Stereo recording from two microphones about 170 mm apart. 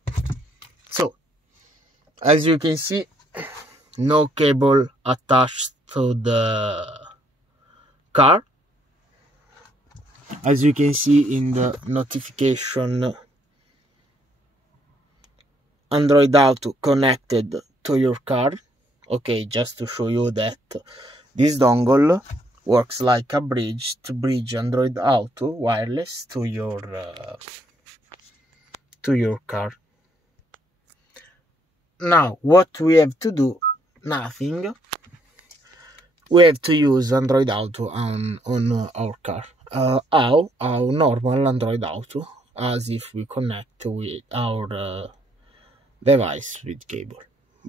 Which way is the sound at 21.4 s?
40° right (ahead or behind).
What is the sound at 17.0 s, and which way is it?
Speech, 35° right (ahead or behind).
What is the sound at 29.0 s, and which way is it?
Speech, 5° right (ahead or behind).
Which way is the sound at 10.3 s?
45° right (ahead or behind).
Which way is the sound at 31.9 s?
10° left (ahead or behind).